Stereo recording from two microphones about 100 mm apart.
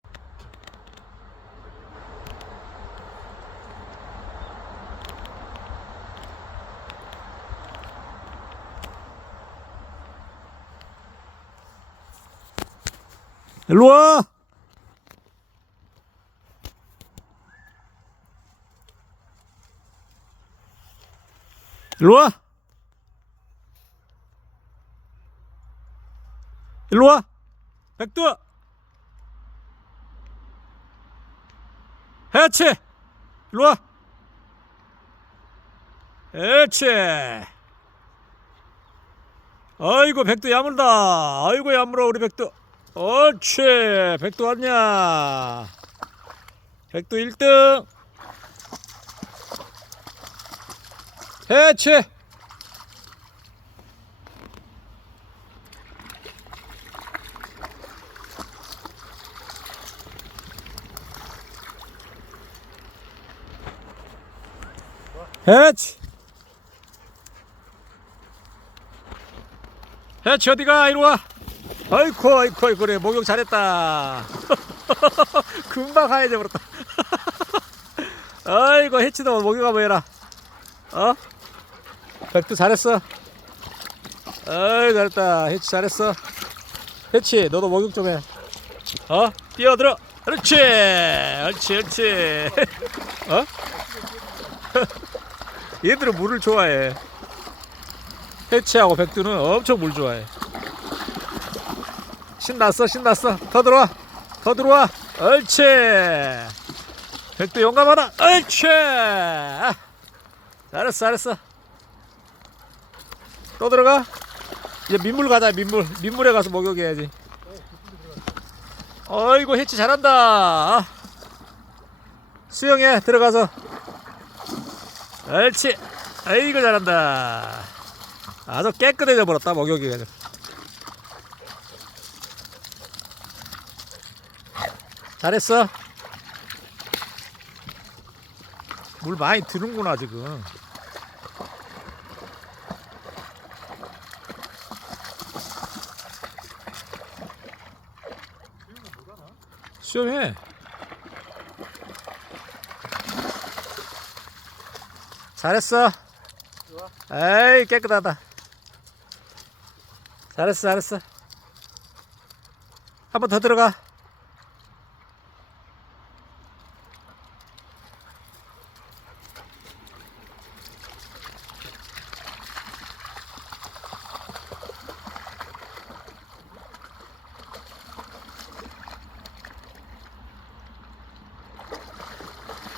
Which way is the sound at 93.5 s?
Centre (ahead or behind).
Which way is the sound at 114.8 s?
40° right (ahead or behind).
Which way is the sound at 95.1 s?
5° right (ahead or behind).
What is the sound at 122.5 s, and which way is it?
Speech, 30° right (ahead or behind).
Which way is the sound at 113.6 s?
45° right (ahead or behind).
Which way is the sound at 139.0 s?
20° right (ahead or behind).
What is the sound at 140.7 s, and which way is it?
Splash, centre (ahead or behind).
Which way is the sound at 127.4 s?
5° right (ahead or behind).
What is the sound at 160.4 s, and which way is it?
Speech, 35° right (ahead or behind).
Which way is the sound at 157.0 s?
30° right (ahead or behind).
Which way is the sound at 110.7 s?
25° right (ahead or behind).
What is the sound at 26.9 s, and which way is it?
Speech, 20° right (ahead or behind).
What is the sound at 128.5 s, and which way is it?
Speech, 30° right (ahead or behind).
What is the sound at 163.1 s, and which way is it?
Speech, 35° right (ahead or behind).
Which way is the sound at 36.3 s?
25° right (ahead or behind).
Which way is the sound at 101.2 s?
10° right (ahead or behind).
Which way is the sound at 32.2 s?
20° right (ahead or behind).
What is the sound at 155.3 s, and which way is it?
Speech, 30° right (ahead or behind).